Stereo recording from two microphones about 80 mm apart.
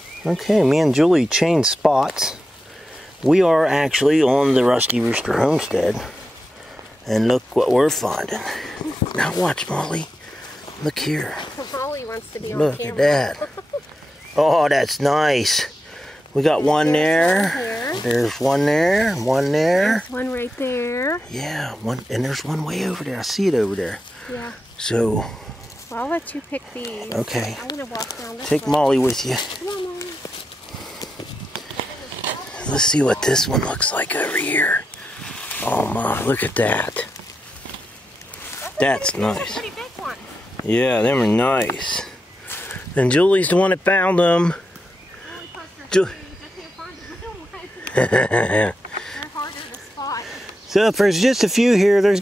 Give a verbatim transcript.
Okay, me and Julie changed spots. We are actually on the Rusty Rooster homestead. And look what we're finding. Now watch, Molly. Look here. Molly wants to be on camera. Look at that. Oh, that's nice. We got one there. There's one there. One there. There's one right there. Yeah, one, and there's one way over there. I see it over there. Yeah. So. Well, I'll let you pick these. Okay. I'm gonna walk down this Take way. Molly with you. Come on, Molly. Let's see what this one looks like over here. Oh my, look at that. That's, That's nice. That's a pretty big one. Yeah, them are nice. And Julie's the one that found them. Ju They're harder to spot. So if there's just a few here, there's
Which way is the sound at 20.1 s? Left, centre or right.
Left.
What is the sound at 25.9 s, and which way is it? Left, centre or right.
Speech, left.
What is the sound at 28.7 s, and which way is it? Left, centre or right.
Speech, centre.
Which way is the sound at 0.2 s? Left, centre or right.
Centre.